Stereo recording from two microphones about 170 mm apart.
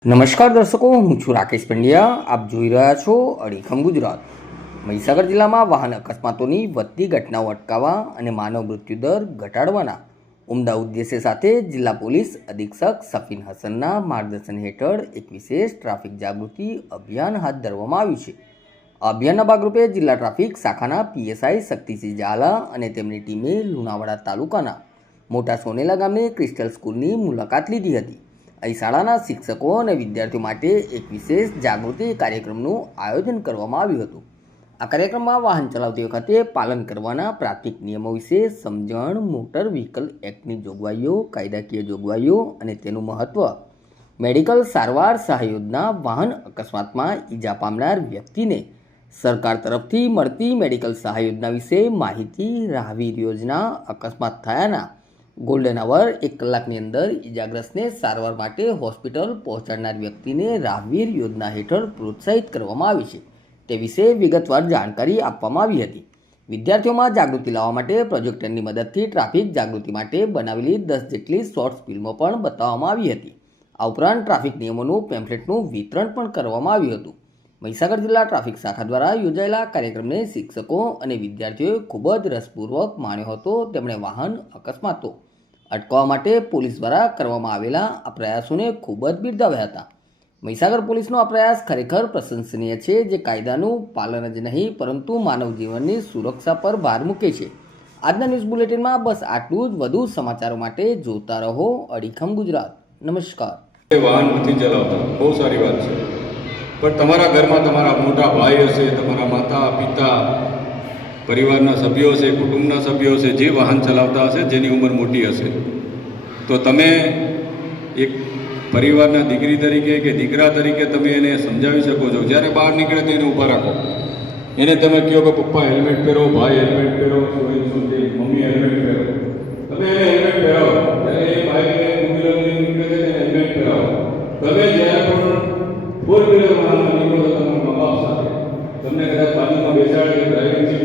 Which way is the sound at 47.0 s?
20° left (ahead or behind).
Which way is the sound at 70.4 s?
25° left (ahead or behind).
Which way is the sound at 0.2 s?
10° left (ahead or behind).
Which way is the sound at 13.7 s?
20° left (ahead or behind).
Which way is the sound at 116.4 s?
55° right (ahead or behind).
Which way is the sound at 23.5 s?
15° left (ahead or behind).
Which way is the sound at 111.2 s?
50° right (ahead or behind).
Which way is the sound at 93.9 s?
30° left (ahead or behind).